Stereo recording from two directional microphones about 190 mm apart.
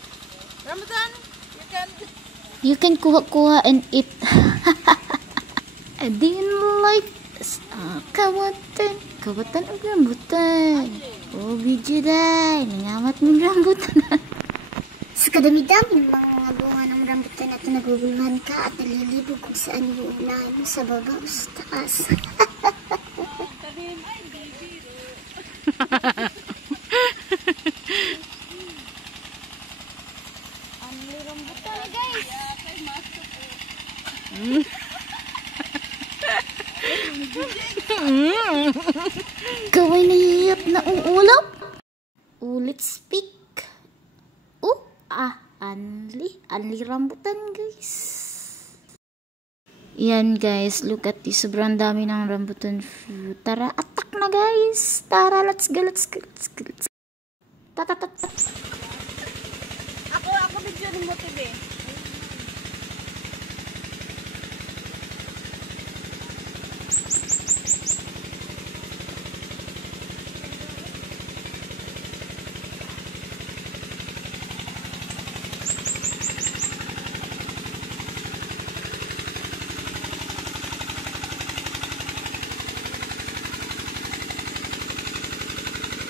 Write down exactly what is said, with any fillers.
Ramadan, you can you can kuha-kuha and eat. I didn't like uh, kawatan, kawatan o rambutan. Oh, biji day, nangamat ng rambutan. Sa kadami-dami ng mga bunga ng rambutan at naguguluhan ka at nalilibog kung saan yung unahan mo sa baba o sa taas. Ano rambutan, guys? Mm. Gaway na hihiyap na uulap. Ulit speak. Oh, ah, anli. Anli rambutan, guys. Yan, guys. Look at this. Sobrang dami ng rambutan fruit. Tara, attack na, guys. Tara, let's go, let's go, let's go. Tatatat. Ako, ako video ng motive eh.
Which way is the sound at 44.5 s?
15° right (ahead or behind).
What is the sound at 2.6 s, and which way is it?
Speech, 20° right (ahead or behind).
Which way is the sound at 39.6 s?
20° right (ahead or behind).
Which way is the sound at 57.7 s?
15° right (ahead or behind).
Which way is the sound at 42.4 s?
15° right (ahead or behind).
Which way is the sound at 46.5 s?
15° right (ahead or behind).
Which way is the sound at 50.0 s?
15° right (ahead or behind).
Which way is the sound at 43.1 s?
15° right (ahead or behind).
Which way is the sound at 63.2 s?
40° right (ahead or behind).